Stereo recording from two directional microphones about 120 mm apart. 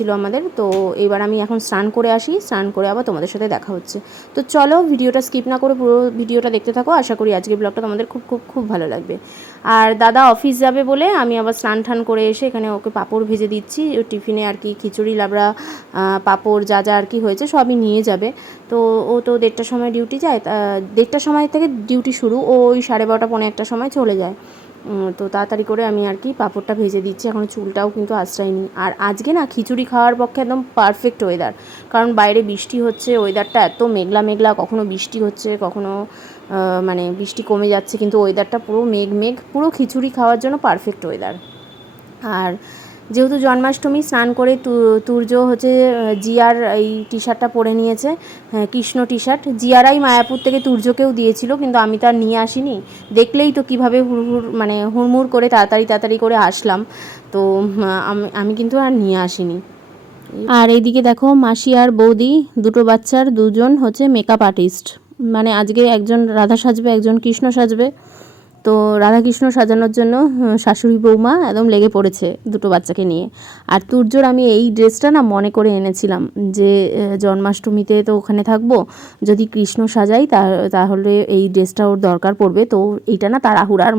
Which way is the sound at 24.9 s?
10° right (ahead or behind).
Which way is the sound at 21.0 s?
25° right (ahead or behind).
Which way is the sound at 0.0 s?
20° right (ahead or behind).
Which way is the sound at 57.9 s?
25° right (ahead or behind).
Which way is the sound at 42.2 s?
25° right (ahead or behind).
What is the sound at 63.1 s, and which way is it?
A woman's voice, 35° right (ahead or behind).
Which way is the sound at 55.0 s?
20° right (ahead or behind).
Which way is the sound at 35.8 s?
15° right (ahead or behind).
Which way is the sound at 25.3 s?
25° right (ahead or behind).